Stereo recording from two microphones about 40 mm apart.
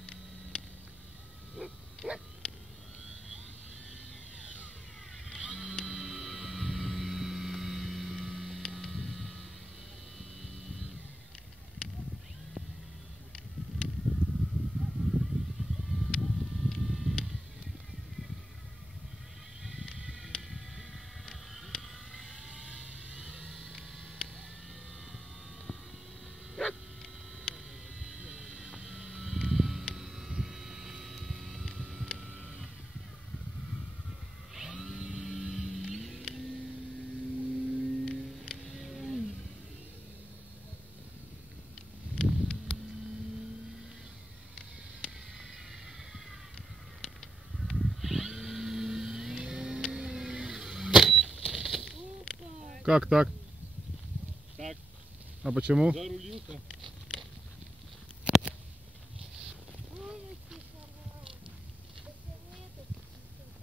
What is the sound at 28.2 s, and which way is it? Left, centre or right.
Vehicle, centre.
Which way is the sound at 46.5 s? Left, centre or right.
Centre.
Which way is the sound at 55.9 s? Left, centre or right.
Centre.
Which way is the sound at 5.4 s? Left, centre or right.
Right.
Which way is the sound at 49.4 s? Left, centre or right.
Centre.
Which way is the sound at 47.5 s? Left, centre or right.
Centre.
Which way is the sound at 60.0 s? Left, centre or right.
Centre.